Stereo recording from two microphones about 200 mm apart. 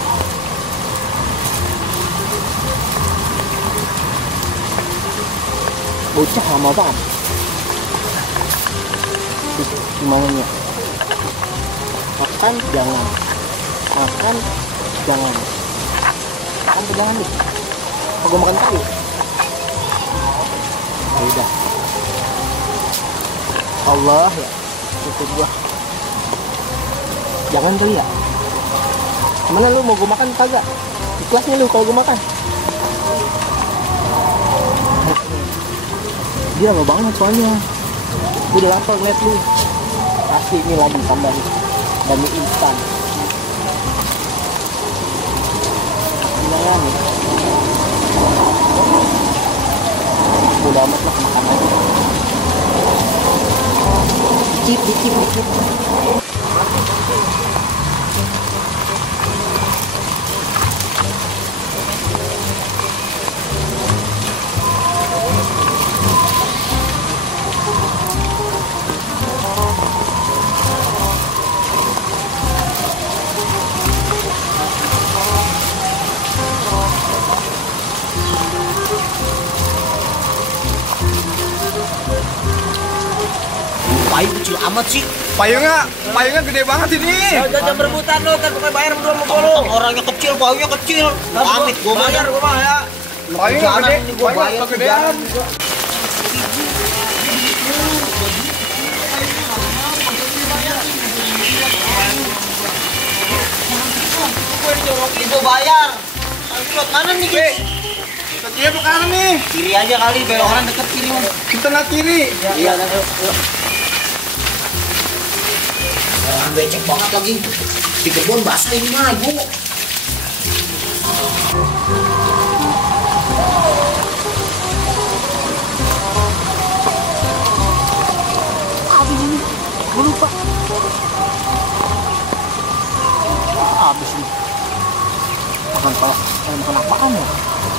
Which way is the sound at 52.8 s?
30° right (ahead or behind).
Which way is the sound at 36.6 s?
35° right (ahead or behind).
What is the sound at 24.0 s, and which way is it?
Speech, 30° right (ahead or behind).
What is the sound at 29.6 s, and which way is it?
Speech, 35° right (ahead or behind).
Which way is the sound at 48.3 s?
30° right (ahead or behind).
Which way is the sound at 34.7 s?
35° right (ahead or behind).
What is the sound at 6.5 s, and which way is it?
Speech, 35° right (ahead or behind).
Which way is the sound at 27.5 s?
35° right (ahead or behind).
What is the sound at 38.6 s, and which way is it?
Speech, 30° right (ahead or behind).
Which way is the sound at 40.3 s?
35° right (ahead or behind).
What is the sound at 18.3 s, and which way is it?
Speech, 35° right (ahead or behind).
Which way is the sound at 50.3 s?
35° right (ahead or behind).